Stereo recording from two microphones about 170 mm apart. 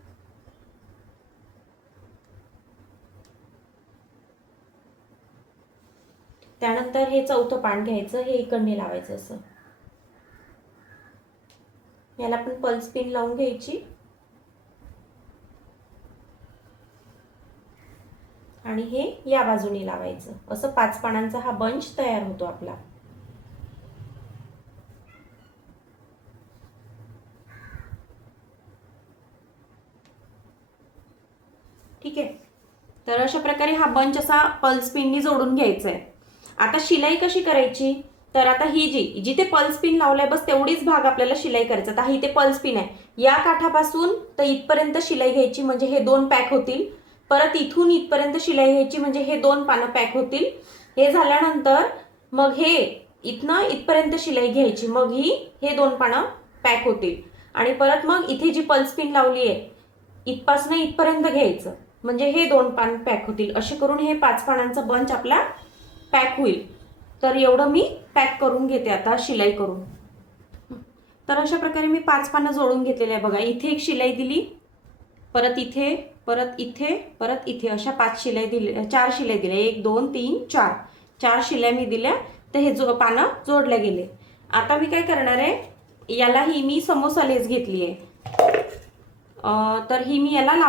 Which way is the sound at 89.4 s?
30° left (ahead or behind).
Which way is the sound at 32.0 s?
35° left (ahead or behind).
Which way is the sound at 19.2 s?
30° left (ahead or behind).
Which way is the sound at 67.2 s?
25° left (ahead or behind).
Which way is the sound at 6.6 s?
35° left (ahead or behind).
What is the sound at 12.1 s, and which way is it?
A woman's voice, 20° left (ahead or behind).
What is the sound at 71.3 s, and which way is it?
A woman's voice, 25° left (ahead or behind).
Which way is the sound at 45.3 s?
20° left (ahead or behind).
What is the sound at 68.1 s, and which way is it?
A woman's voice, 35° left (ahead or behind).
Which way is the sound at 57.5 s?
25° left (ahead or behind).